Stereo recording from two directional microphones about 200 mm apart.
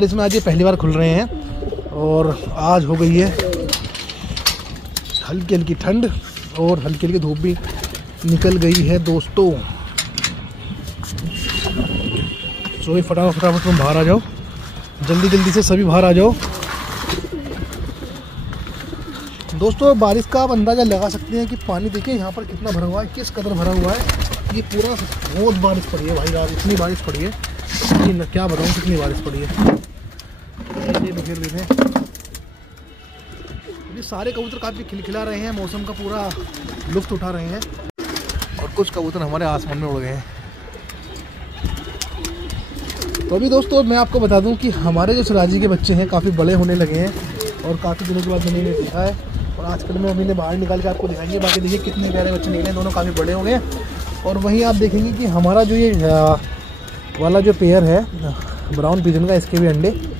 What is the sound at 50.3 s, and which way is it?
Speech, 15° right (ahead or behind).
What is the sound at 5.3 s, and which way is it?
Speech, 5° right (ahead or behind).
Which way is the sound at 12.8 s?
10° right (ahead or behind).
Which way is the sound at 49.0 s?
20° right (ahead or behind).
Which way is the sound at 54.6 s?
15° right (ahead or behind).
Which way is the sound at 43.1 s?
25° right (ahead or behind).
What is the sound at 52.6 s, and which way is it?
Speech, 10° right (ahead or behind).